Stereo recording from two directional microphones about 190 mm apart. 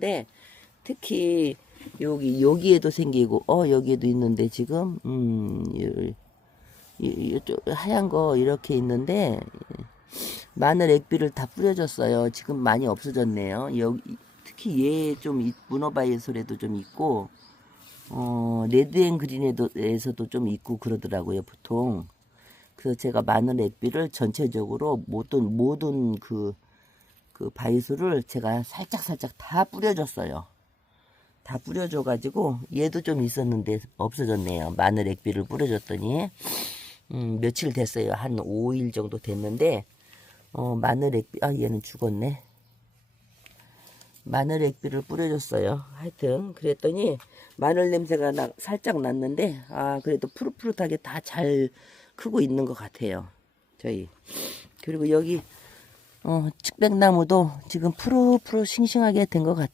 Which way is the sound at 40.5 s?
15° right (ahead or behind).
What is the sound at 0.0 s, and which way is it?
Speech, 5° left (ahead or behind).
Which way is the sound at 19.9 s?
10° right (ahead or behind).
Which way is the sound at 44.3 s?
20° right (ahead or behind).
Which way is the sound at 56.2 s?
20° left (ahead or behind).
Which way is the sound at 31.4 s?
15° right (ahead or behind).